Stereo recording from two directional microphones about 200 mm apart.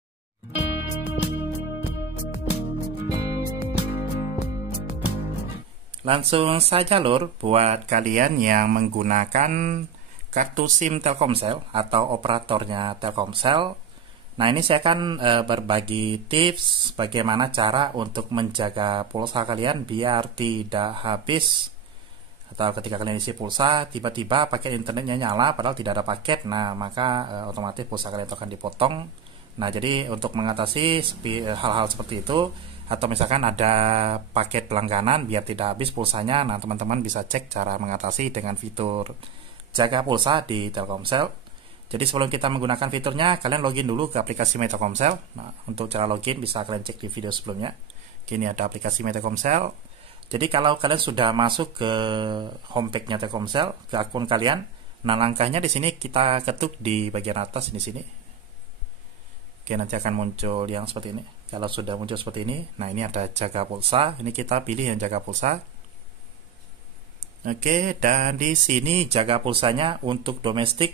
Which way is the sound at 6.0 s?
30° right (ahead or behind).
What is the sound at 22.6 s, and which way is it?
Speech, 25° right (ahead or behind).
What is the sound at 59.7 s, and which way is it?
Speech, 35° right (ahead or behind).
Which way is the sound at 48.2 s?
40° right (ahead or behind).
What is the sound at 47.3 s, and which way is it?
Speech, 25° right (ahead or behind).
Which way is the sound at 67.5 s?
40° right (ahead or behind).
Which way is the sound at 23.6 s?
25° right (ahead or behind).